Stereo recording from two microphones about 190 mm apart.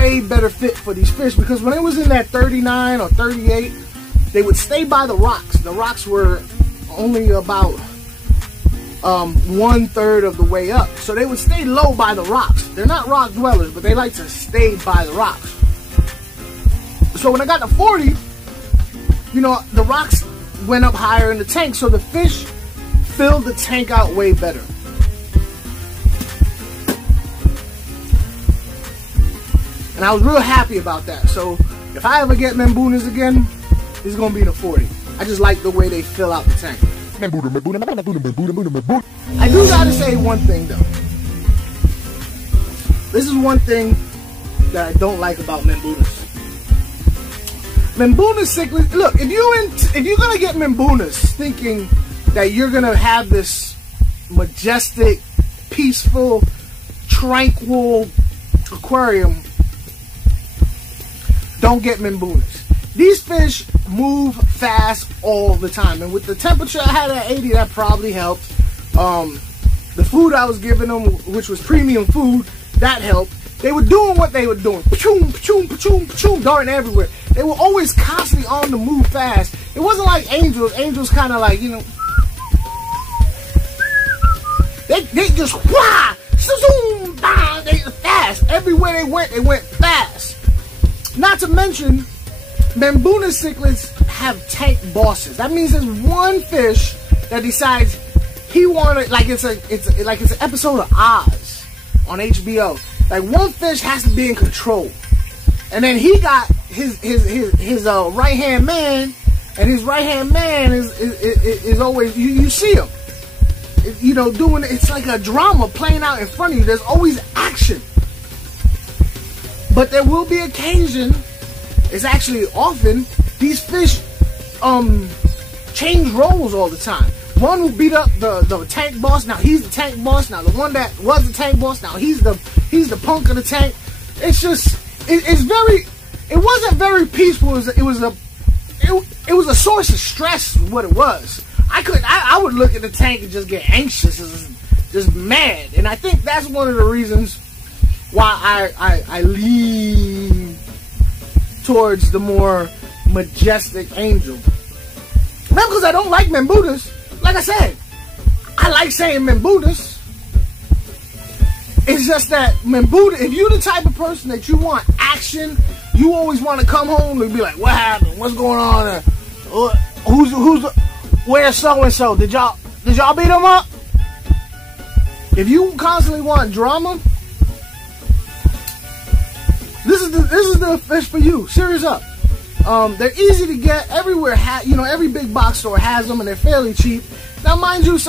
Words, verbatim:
way better fit for these fish, because when it was in that thirty-nine or thirty-eight, they would stay by the rocks. The rocks were only about um, one third of the way up. So they would stay low by the rocks. They're not rock dwellers, but they like to stay by the rocks. So when I got the forty, you know, the rocks went up higher in the tank, so the fish filled the tank out way better. And I was real happy about that. So if I ever get Mambunas again, this is gonna be the forty. I just like the way they fill out the tank. I do gotta say one thing though. This is one thing that I don't like about Mambunas. Mambunas cichlid. Look, if you in, if you're gonna get Mambunas thinking that you're gonna have this majestic, peaceful, tranquil aquarium, don't get Mambunas. These fish move fast all the time, and with the temperature I had at eighty, that probably helped. Um, the food I was giving them, which was premium food, that helped. They were doing what they were doing. Pachoom, pachoom, pachoom, pachoom, darting everywhere. They were always constantly on the move fast. It wasn't like angels. Angels kind of like, you know, they, they just, wah, zoom, bang, they fast. Everywhere they went, they went fast. Not to mention, Mambuna cichlids have tank bosses. That means there's one fish that decides he wanted, like it's a, it's a, like it's an episode of Oz on H B O. Like one fish has to be in control, and then he got his his his his uh, right hand man, and his right hand man is is, is, is always you, you see him, you know, doing it's like a drama playing out in front of you. There's always action, but there will be occasion. It's actually often these fish um change roles all the time. One will beat up the, the tank boss, now he's the tank boss. Now the one that was the tank boss, now he's the he's the punk of the tank. It's just it, it's very it wasn't very peaceful. It was, it was a it, it was a source of stress is what it was. I could I, I would look at the tank and just get anxious and just mad. And I think that's one of the reasons why I I, I lean towards the more majestic angel. Not because I don't like Mambunas. Like I said, I like saying Mambunas. It's just that Mambuna, if you're the type of person that you want action, you always want to come home and be like, what happened? What's going on? Uh, who's, who's, where's so-and-so? Did y'all, did y'all beat them up? If you constantly want drama, this is the, this is the fish for you. Serious up. Um, they're easy to get everywhere. Ha you know, every big box store has them, and they're fairly cheap. Now, mind you,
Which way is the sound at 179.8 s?
Centre (ahead or behind).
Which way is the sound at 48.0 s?
5° left (ahead or behind).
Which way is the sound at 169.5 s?
Centre (ahead or behind).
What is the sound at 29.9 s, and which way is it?
Speech, centre (ahead or behind).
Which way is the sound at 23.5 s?
Centre (ahead or behind).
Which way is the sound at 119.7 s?
5° left (ahead or behind).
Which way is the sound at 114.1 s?
5° left (ahead or behind).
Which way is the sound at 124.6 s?
Centre (ahead or behind).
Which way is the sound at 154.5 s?
Centre (ahead or behind).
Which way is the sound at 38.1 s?
30° left (ahead or behind).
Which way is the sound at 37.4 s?
25° left (ahead or behind).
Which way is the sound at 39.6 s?
5° right (ahead or behind).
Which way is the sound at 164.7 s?
5° left (ahead or behind).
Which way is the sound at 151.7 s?
5° left (ahead or behind).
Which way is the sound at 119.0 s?
Centre (ahead or behind).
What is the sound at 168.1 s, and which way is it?
Speech, 15° left (ahead or behind).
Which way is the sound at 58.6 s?
Centre (ahead or behind).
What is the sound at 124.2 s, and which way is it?
Music, centre (ahead or behind).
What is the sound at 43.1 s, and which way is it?
Speech, centre (ahead or behind).